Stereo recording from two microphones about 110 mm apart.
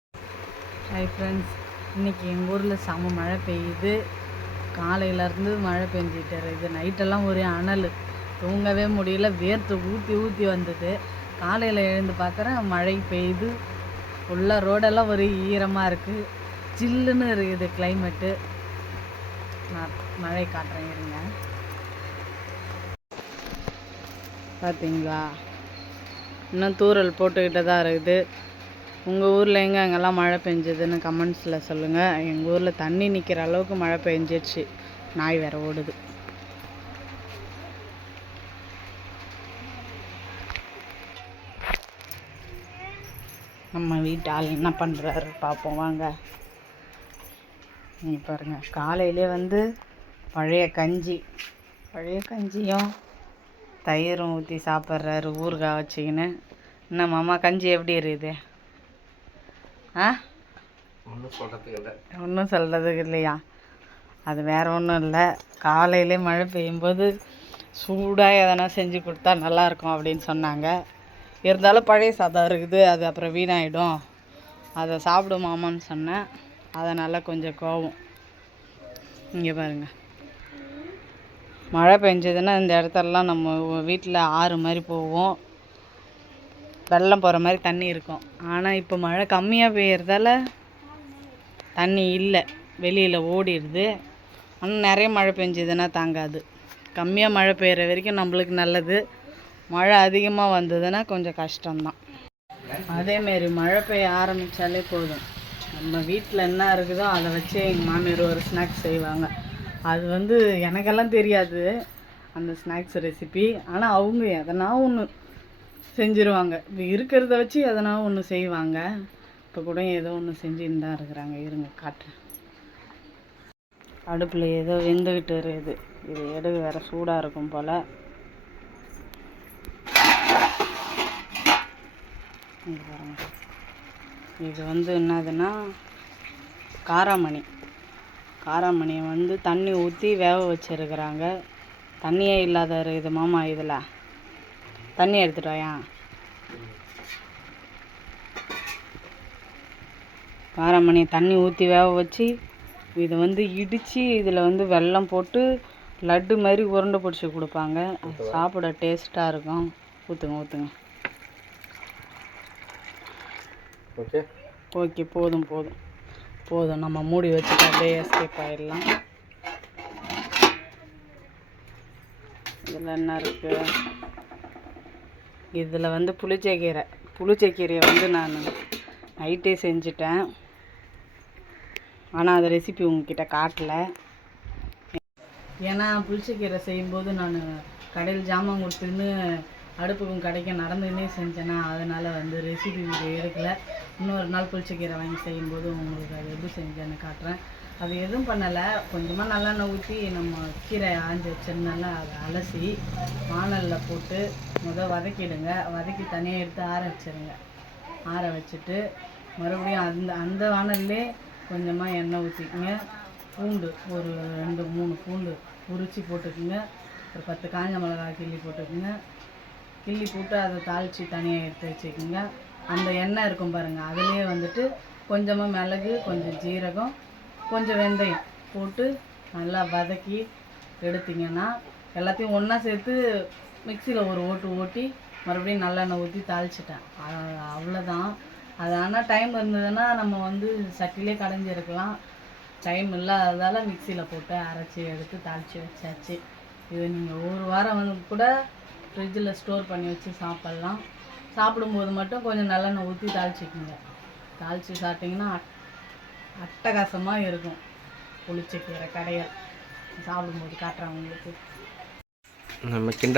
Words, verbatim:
Hi friends, இன்றைக்கி எங்கள் ஊரில் செம்ம மழை பெய்யுது. காலையிலேருந்து மழை பெஞ்சிட்டு இருக்குது. நைட்டெல்லாம் ஒரே அனல், தூங்கவே முடியல, வேர்த்து ஊற்றி ஊற்றி வந்தது. காலையில் எழுந்து பார்க்குறேன் மழை பெய்யுது. ஃபுல்லாக ரோடெல்லாம் ஒரே ஈரமாக இருக்குது, சில்லுன்னு இருக்குது கிளைமேட்டு. நான் மழை காட்டுறேன் இருங்க. பார்த்தீங்களா, இன்னும் தூறல் போட்டுக்கிட்டு தான் இருக்குது. உங்கள் ஊரில் எங்கே அங்கெல்லாம் மழை பெஞ்சதுன்னு கமெண்ட்ஸில் சொல்லுங்கள். எங்கள் ஊரில் தண்ணி நிற்கிற அளவுக்கு மழை பெஞ்சிடுச்சு. நாய் வேறு ஓடுது. நம்ம வீட்டு ஆள் என்ன பண்ணுறாரு பார்ப்போம் வாங்க. நீங்கள் பாருங்கள், காலையிலே வந்து பழைய கஞ்சி பழைய கஞ்சியும் தயிரும் ஊற்றி சாப்பிட்றாரு ஊறுகாய் வச்சிக்கின்னு. என்ன மாமா, கஞ்சி எப்படி இருக்குது? ஆ ஒன்றும் சொல்கிறதுக்கு இல்லை ஒன்றும் சொல்கிறதுக்கு இல்லையா? அது வேறு ஒன்றும் இல்லை. காலையிலே மழை பெய்யும்போது சூடாக எதனா செஞ்சு கொடுத்தா நல்லாயிருக்கும் அப்படின்னு சொன்னாங்க. இருந்தாலும் பழைய சாதம் இருக்குது, அது அப்புறம் வீணாகிடும், அதை சாப்பிடும் மாமான்னு சொன்னேன். அதனால் கொஞ்சம் கோவம். இங்கே பாருங்கள், மழை பெஞ்சதுன்னா இந்த இடத்துலலாம் நம்ம வீட்டில் ஆறு மாதிரி போவோம், வெள்ளம் போகிற மாதிரி தண்ணி இருக்கும். ஆனால் இப்போ மழை கம்மியாக பெய்யறதால தண்ணி இல்லை, வெளியில் ஓடிடுது. ஆனால் நிறைய மழை பெஞ்சதுன்னா தாங்காது. கம்மியாக மழை பெய்கிற வரைக்கும் நம்மளுக்கு நல்லது. மழை அதிகமாக வந்ததுன்னா கொஞ்சம் கஷ்டம்தான். அதேமாரி மழை பெய்ய ஆரம்பித்தாலே போதும், நம்ம வீட்டில் என்ன இருக்குதோ அதை வச்சு எங்கள் மாமியார் ஒரு ஸ்நாக்ஸ் செய்வாங்க. அது வந்து எனக்கெல்லாம் தெரியாது அந்த ஸ்நாக்ஸ் ரெசிபி. ஆனால் அவங்க எதனா ஒன்று செஞ்சுருவாங்க. இப்போ இருக்கிறத வச்சு எதனா ஒன்று செய்வாங்க. இப்போ கூட ஏதோ ஒன்று செஞ்சுன்னு தான் இருக்கிறாங்க. இருங்க காட்டுறேன். அடுப்பில் ஏதோ வெந்துக்கிட்டு இருக்குது. இது எடுக்க வேறு சூடாக இருக்கும் போல். இது வந்து என்னதுன்னா காராமணி. காராமணியை வந்து தண்ணி ஊற்றி வேக வச்சுருக்குறாங்க. தண்ணியே இல்லாத இருக்குது மாமா. இதில் தண்ணி எடுத்துகிட்டு வாயா. காராமணி தண்ணி ஊற்றி வேக வச்சு இதை வந்து இடித்து இதில் வந்து வெல்லம் போட்டு லட்டு மாதிரி உருண்டை பிடிச்சி கொடுப்பாங்க. அது சாப்பிட டேஸ்ட்டாக இருக்கும். ஊற்றுங்க ஊற்றுங்க. ஓகே ஓகே போதும் போதும் போதும். நம்ம மூடி வச்சுட்டு அப்படியே எஸ்கேப் ஆகிடலாம். இதில் என்ன இருக்குது? இதில் வந்து புளிச்சக்கீரை. புளிச்சக்கீரையை வந்து நான் நைட்டே செஞ்சுட்டேன். ஆனால் அந்த ரெசிபி உங்ககிட்ட காட்டலை. ஏன்னா புளிச்சக்கீரை செய்யும்போது நான் கடையில் ஜாமான் கொடுத்துன்னு அடுப்புக்கும் கடைக்க நடந்துன்னே செஞ்சேன்னா அதனால் வந்து ரெசிபி வீடியோ எடுக்கலை. இன்னொரு நாள் புளிச்சக்கீரை வாங்கி செய்யும்போது உங்களுக்கு அது எப்படி செஞ்சேன்னு காட்டுறேன். அது எதுவும் பண்ணலை, கொஞ்சமாக நல்லெண்ணெய் ஊற்றி நம்ம கீரை ஆஞ்சி வச்சிருந்தால அதை அலசி வானலில் போட்டு முதல் வதக்கிடுங்க. வதக்கி தனியாக எடுத்து ஆற வச்சுருங்க. ஆற வச்சுட்டு மறுபடியும் அந்த அந்த வானல்லே கொஞ்சமாக எண்ணெய் ஊற்றிக்குங்க. பூண்டு ஒரு ரெண்டு மூணு பூண்டு உரித்து போட்டுக்குங்க. ஒரு பத்து காஞ்ச மிளகாய் கிள்ளி போட்டுக்குங்க. கிள்ளி போட்டு அதை தாளித்து தனியாக எடுத்து வச்சுக்கோங்க. அந்த எண்ணெய் இருக்கும் பாருங்கள், அதுலேயே வந்துட்டு கொஞ்சமாக மிளகு, கொஞ்சம் ஜீரகம், கொஞ்சம் வெந்தயம் போட்டு நல்லா வதக்கி எடுத்திங்கன்னா எல்லாத்தையும் ஒன்றா சேர்த்து மிக்சியில் ஒரு ஓட்டு ஓட்டி மறுபடியும் நல்லெண்ணெய் ஊற்றி தாளிச்சிட்டேன். அவ்வளோதான் அது. ஆனால் டைம் இருந்ததுன்னா நம்ம வந்து சட்டிலே கடைஞ்சிருக்கலாம். டைம் இல்லாததால் மிக்சியில் போட்டு அரைச்சி எடுத்து தாளித்து வச்சாச்சு. இது நீங்கள் ஒரு வாரம் வந்து கூட ஃப்ரிட்ஜில் ஸ்டோர் பண்ணி வச்சு சாப்பிட்லாம். சாப்பிடும்போது மட்டும் கொஞ்சம் நல்லெண்ணெய் ஊற்றி தாளிச்சிக்கிங்க. தாளித்து சாப்பிட்டிங்கன்னா அட்டகாசமாக இருக்கும் புளிச்சக்கீரை கடையல். சாப்பிடும்போது காட்டுறேன் உங்களுக்கு. நம்ம கிண்ட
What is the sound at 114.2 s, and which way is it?
Speech, 20° left (ahead or behind).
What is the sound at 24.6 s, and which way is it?
Speech, 15° right (ahead or behind).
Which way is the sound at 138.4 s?
Centre (ahead or behind).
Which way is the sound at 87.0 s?
5° left (ahead or behind).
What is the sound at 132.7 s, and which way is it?
Speech, 35° left (ahead or behind).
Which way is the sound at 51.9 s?
10° left (ahead or behind).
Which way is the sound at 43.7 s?
10° left (ahead or behind).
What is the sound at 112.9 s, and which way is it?
Speech, 10° left (ahead or behind).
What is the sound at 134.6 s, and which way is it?
Speech, 5° right (ahead or behind).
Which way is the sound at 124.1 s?
20° left (ahead or behind).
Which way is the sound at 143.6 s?
5° left (ahead or behind).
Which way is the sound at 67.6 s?
15° left (ahead or behind).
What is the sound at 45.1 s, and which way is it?
Speech, 20° left (ahead or behind).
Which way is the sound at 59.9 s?
10° left (ahead or behind).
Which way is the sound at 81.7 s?
20° left (ahead or behind).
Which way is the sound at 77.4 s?
10° left (ahead or behind).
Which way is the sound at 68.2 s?
15° left (ahead or behind).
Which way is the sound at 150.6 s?
10° left (ahead or behind).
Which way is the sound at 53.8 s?
15° left (ahead or behind).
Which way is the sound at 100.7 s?
Centre (ahead or behind).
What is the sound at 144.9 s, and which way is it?
Speech, 15° left (ahead or behind).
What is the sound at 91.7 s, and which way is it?
Speech, 5° left (ahead or behind).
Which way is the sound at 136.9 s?
Centre (ahead or behind).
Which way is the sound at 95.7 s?
10° left (ahead or behind).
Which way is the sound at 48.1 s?
15° left (ahead or behind).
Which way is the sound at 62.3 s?
15° left (ahead or behind).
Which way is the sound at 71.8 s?
5° left (ahead or behind).